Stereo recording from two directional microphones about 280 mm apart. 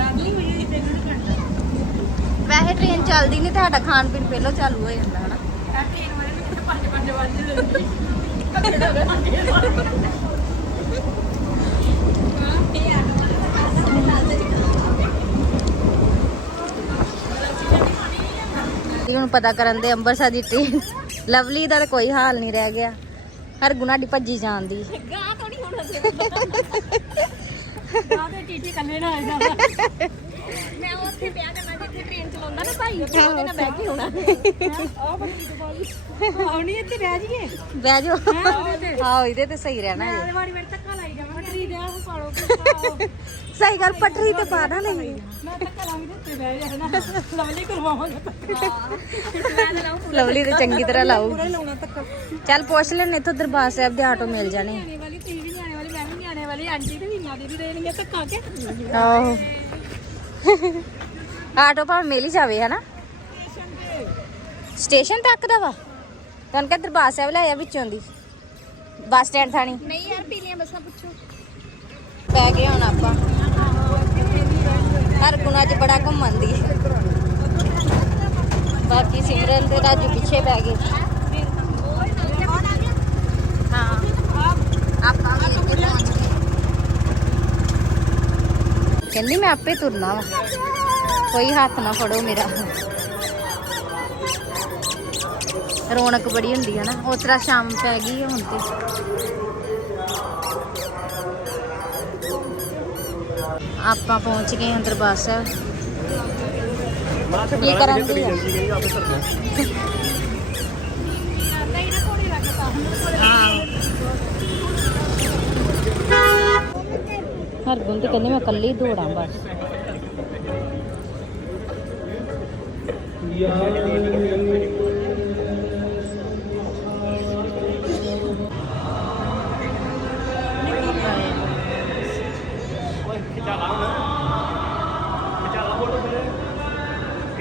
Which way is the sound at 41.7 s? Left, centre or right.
Centre.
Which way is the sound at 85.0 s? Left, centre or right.
Centre.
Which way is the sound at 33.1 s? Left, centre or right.
Left.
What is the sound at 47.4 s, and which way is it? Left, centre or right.
Speech, centre.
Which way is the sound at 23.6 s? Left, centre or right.
Centre.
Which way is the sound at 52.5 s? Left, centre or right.
Centre.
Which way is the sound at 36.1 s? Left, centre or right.
Centre.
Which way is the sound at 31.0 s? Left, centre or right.
Left.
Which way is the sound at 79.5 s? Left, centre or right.
Left.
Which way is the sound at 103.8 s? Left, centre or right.
Centre.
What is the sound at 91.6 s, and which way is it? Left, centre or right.
Speech, centre.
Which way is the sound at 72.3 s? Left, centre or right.
Left.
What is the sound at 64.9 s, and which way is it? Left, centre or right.
A woman's voice, centre.